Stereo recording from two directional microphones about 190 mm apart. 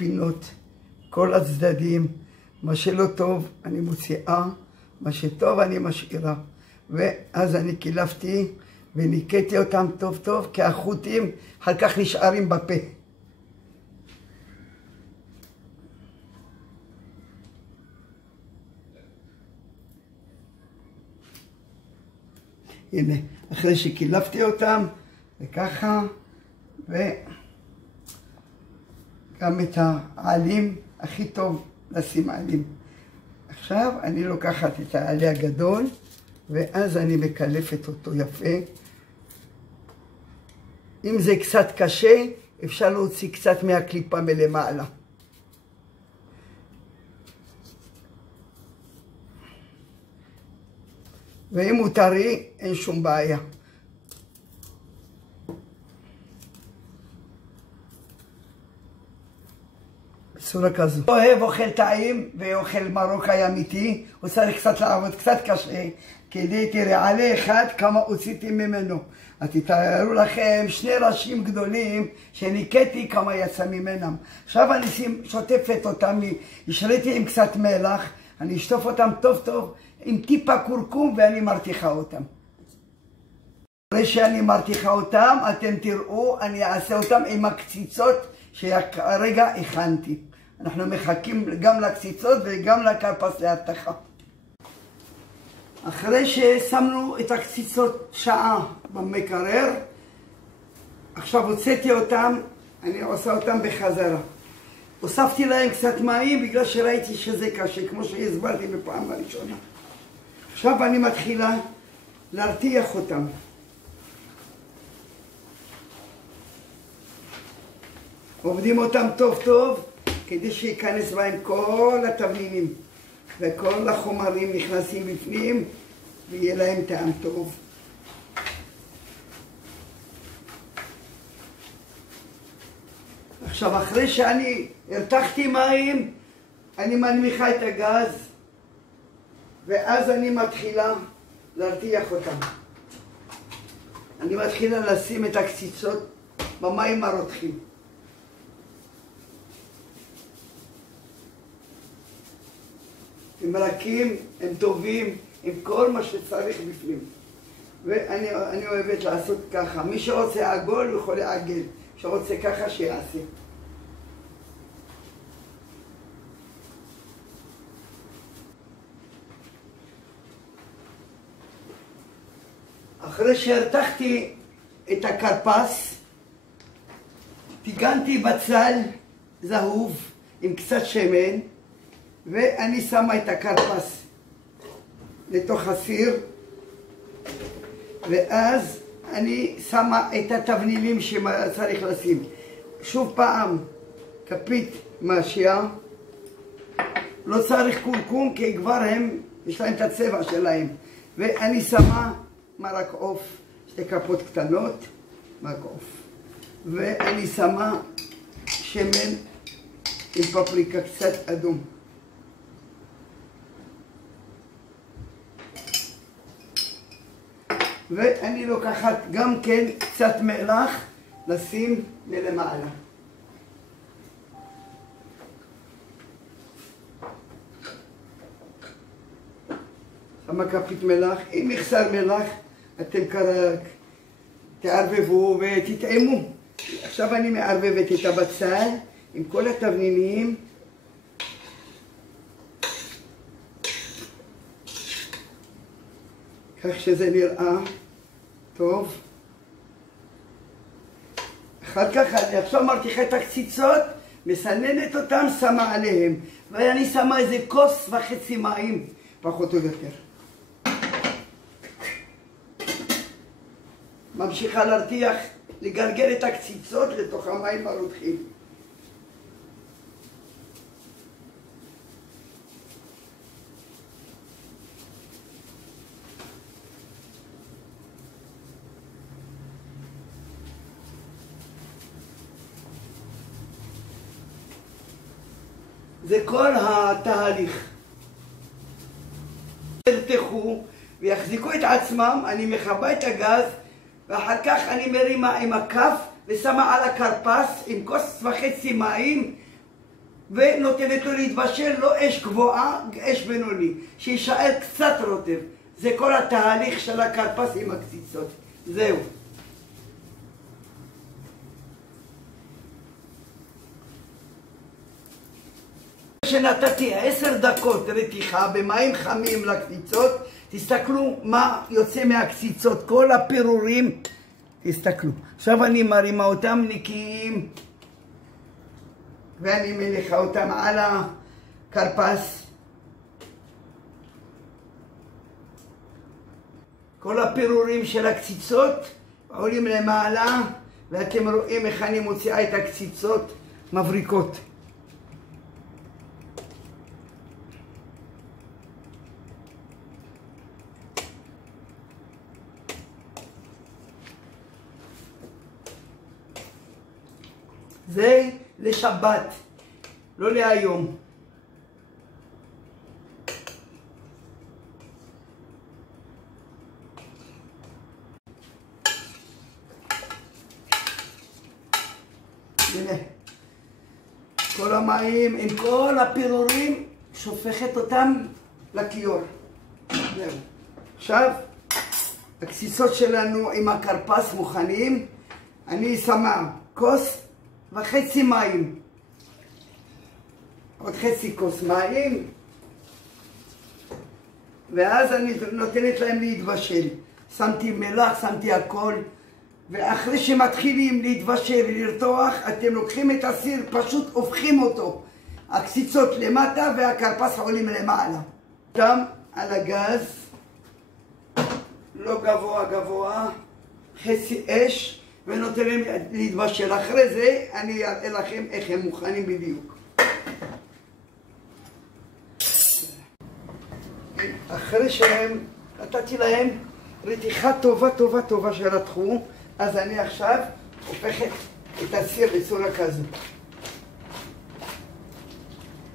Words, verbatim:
פינות, כל הצדדים, מה שלא טוב אני מוציאה, מה שטוב אני משאירה. ואז אני קילפתי וניקטתי אותם טוב טוב, כי החוטים אחר כך נשארים בפה. הנה, אחרי שקילפתי אותם, וככה, וגם את העלים, הכי טוב לשים עלים. עכשיו אני לוקחת את העלי הגדול, ואז אני מקלפת אותו יפה. אם זה קצת קשה, אפשר להוציא קצת מהקליפה מלמעלה. ואם הוא טרי, אין שום בעיה. בצורה כזו. אוהב אוכל טעים ואוכל מרוקאי אמיתי, הוא צריך קצת לעבוד, קצת קשה, כדי תראה עלי אחד כמה הוצאתי ממנו. אז תתארו לכם שני ראשים גדולים שניקטתי כמה יצא ממנם. עכשיו אני שוטפת אותם, השריתי עם קצת מלח, אני אשטוף אותם טוב טוב עם טיפה קורקום ואני מרתיחה אותם. אחרי שאני מרתיחה אותם, אתם תראו, אני אעשה אותם עם הקציצות שהרגע הכנתי. אנחנו מחכים גם לקציצות וגם לכרפס להרתחה. אחרי ששמנו את הקציצות שעה במקרר, עכשיו הוצאתי אותם, אני עושה אותם בחזרה. הוספתי להם קצת מים בגלל שראיתי שזה קשה, כמו שהסברתי בפעם הראשונה. עכשיו אני מתחילה להרתיח אותם. עובדים אותם טוב טוב כדי שיכנס בהם כל התבלינים וכל החומרים נכנסים בפנים ויהיה להם טעם טוב. עכשיו אחרי שאני הרתחתי מים, אני מנמיכה את הגז ואז אני מתחילה להרתיח אותם. אני מתחילה לשים את הקציצות במים הרותחים. הם רכים, הם טובים, עם כל מה שצריך בפנים. ואני אני אוהבת לעשות ככה. מי שרוצה עגול יכול לעגל, מי שרוצה ככה שיעשה. אחרי שהרתחתי את הכרפס, טיגנתי בצל זהוב עם קצת שמן, ואני שמה את הכרפס לתוך הסיר, ואז אני שמה את התבלינים שצריך לשים. שוב פעם, כפית משיה, לא צריך קורקום כי כבר הם, יש להם את הצבע שלהם. ואני שמה מרק עוף, שתי כפות קטנות, מרק עוף. ואני שמה שמן עם פפריקה קצת אדום. ואני לוקחת גם כן קצת מלח לשים מלמעלה. שמה כפית מלח, אם יחסר מלח אתם תערבבו ותטעמו. עכשיו אני מערבבת את הבצל עם כל התבנינים. כך שזה נראה טוב. אחר כך אני עכשיו מרתיחה את הקציצות, מסננת אותם, שמה עליהם. ואני שמה איזה כוס וחצי מים, פחות או יותר. ממשיכה להרתיח, לגלגל את הקציצות לתוך המים הרותחים. זה כל התהליך. ירתחו ויחזיקו את עצמם, אני מכבה את הגז ואחר כך אני מרימה עם הכף ושמה על הקרפס עם כוס וחצי מים ונותנת לו להתבשל, לא אש גבוהה, אש בינוני, שישאר קצת רוטב. זה כל התהליך של הקרפס עם הקציצות. זהו. שנתתי עשר דקות רתיחה במים חמים לקציצות, תסתכלו מה יוצא מהקציצות, כל הפירורים, תסתכלו. עכשיו אני מרימה אותם נקיים ואני מניחה אותם על הקרפס. כל הפירורים של הקציצות עולים למעלה ואתם רואים איך אני מוציאה את הקציצות מבריקות. זה לשבת, לא להיום. הנה, כל המים עם כל הפירורים, שופכת אותם לכיור. זהו. עכשיו, הקציצות שלנו עם הקרפס מוכנים. אני שמה כוס וחצי מים, עוד חצי כוס מים, ואז אני נותנת להם להתבשל. שמתי מלח, שמתי הכל, ואחרי שמתחילים להתבשל ולרתוח, אתם לוקחים את הסיר, פשוט הופכים אותו. הקציצות למטה והקרפס עולים למעלה. גם על הגז, לא גבוה גבוה, חצי אש, ונותנים להתבשל. אחרי זה אני אראה לכם איך הם מוכנים בדיוק. אחרי שהם, נתתי להם רתיחה טובה טובה טובה שרתחו, אז אני עכשיו הופכת את הסיר בצורה כזו.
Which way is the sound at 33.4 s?
10° left (ahead or behind).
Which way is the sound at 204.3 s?
5° left (ahead or behind).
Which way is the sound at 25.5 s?
10° left (ahead or behind).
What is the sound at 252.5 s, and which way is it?
Speech, 5° left (ahead or behind).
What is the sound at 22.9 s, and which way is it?
Speech, 40° left (ahead or behind).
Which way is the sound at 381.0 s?
5° left (ahead or behind).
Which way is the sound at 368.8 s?
20° left (ahead or behind).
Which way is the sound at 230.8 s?
5° left (ahead or behind).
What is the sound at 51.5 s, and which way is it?
Speech, centre (ahead or behind).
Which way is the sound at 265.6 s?
5° right (ahead or behind).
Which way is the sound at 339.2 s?
Centre (ahead or behind).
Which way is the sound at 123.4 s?
15° left (ahead or behind).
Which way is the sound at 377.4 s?
20° left (ahead or behind).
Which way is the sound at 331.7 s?
5° right (ahead or behind).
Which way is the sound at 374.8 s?
20° left (ahead or behind).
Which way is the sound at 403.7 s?
15° left (ahead or behind).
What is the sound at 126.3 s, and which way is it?
Speech, 10° left (ahead or behind).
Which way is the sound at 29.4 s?
Centre (ahead or behind).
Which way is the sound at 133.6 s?
10° left (ahead or behind).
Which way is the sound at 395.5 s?
10° left (ahead or behind).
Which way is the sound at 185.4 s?
Centre (ahead or behind).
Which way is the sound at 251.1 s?
5° left (ahead or behind).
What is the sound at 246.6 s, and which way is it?
Speech, 5° left (ahead or behind).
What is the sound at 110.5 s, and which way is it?
A man's voice, 10° left (ahead or behind).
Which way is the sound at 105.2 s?
15° left (ahead or behind).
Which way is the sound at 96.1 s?
10° left (ahead or behind).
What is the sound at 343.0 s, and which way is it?
Speech, 10° right (ahead or behind).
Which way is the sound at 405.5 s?
15° left (ahead or behind).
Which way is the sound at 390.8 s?
15° left (ahead or behind).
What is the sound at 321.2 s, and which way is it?
Speech, 5° right (ahead or behind).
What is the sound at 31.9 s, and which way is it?
Speech, 5° left (ahead or behind).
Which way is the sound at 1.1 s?
5° left (ahead or behind).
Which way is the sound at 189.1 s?
Centre (ahead or behind).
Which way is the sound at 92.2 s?
10° left (ahead or behind).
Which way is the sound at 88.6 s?
10° left (ahead or behind).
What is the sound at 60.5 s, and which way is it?
Speech, centre (ahead or behind).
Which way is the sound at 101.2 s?
10° left (ahead or behind).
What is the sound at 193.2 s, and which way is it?
Speech, 5° left (ahead or behind).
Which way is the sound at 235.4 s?
5° left (ahead or behind).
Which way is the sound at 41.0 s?
Centre (ahead or behind).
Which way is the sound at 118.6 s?
15° left (ahead or behind).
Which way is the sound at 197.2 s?
5° left (ahead or behind).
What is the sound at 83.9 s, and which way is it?
Speech, 10° left (ahead or behind).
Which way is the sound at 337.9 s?
5° right (ahead or behind).